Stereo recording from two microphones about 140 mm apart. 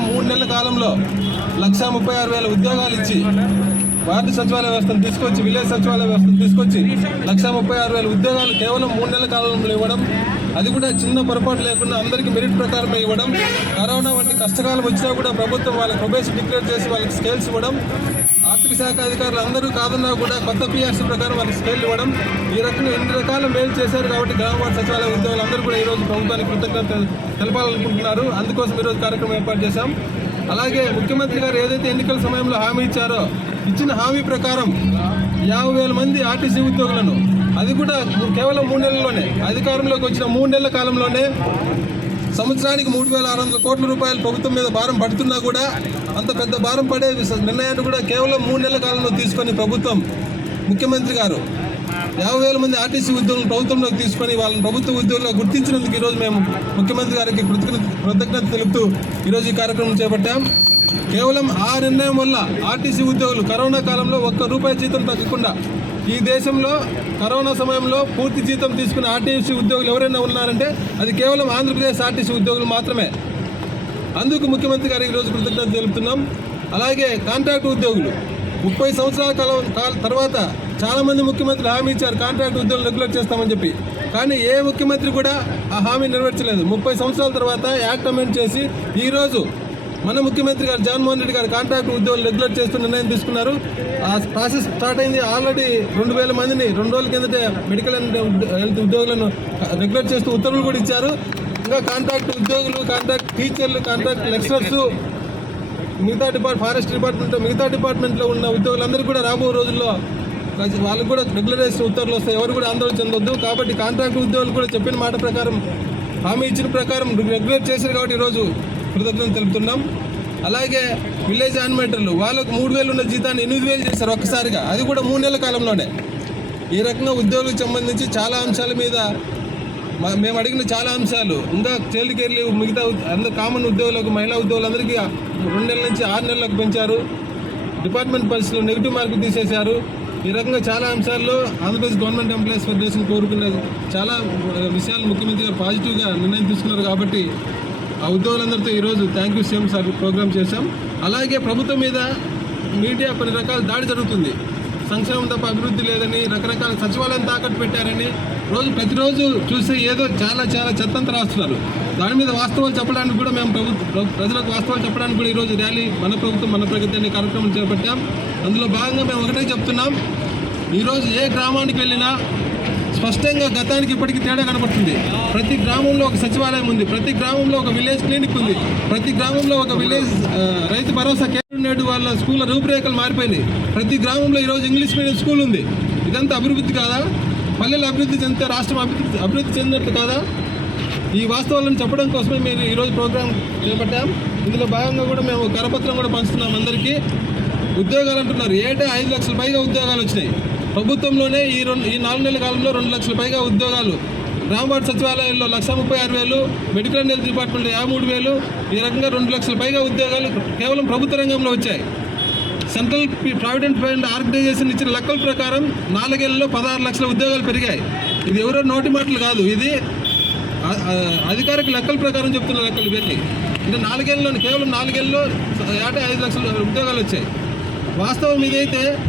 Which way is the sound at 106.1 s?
15° right (ahead or behind).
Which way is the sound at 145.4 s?
25° right (ahead or behind).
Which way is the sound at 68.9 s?
15° right (ahead or behind).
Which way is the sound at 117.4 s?
20° right (ahead or behind).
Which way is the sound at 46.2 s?
25° right (ahead or behind).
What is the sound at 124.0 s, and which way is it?
Speech, 5° left (ahead or behind).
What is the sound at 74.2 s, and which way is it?
Speech, 15° right (ahead or behind).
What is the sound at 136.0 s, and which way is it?
A man's voice, 25° right (ahead or behind).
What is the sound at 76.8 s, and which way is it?
Speech, 20° right (ahead or behind).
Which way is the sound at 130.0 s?
20° right (ahead or behind).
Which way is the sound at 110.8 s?
15° right (ahead or behind).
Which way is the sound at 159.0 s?
Centre (ahead or behind).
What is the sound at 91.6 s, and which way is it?
Speech, 15° right (ahead or behind).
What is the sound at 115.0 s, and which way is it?
Speech, 15° right (ahead or behind).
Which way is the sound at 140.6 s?
25° right (ahead or behind).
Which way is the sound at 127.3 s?
Centre (ahead or behind).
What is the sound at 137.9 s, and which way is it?
A man's voice, 25° right (ahead or behind).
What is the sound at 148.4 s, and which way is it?
A man's voice, 25° right (ahead or behind).